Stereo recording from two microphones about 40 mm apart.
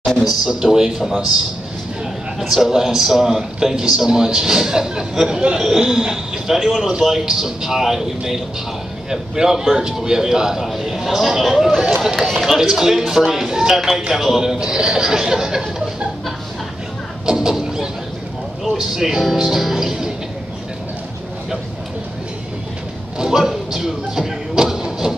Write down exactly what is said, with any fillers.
Time has slipped away from us. It's our last song. Thank you so much. If anyone would like some pie, we made a pie. We, have, we don't have merch, but we have we pie. Have pie yeah. So, it's gluten free. That might have a little. No sailors. Yep. One, two, three, one.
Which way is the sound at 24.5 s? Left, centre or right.
Centre.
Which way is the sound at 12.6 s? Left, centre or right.
Centre.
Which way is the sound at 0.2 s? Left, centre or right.
Centre.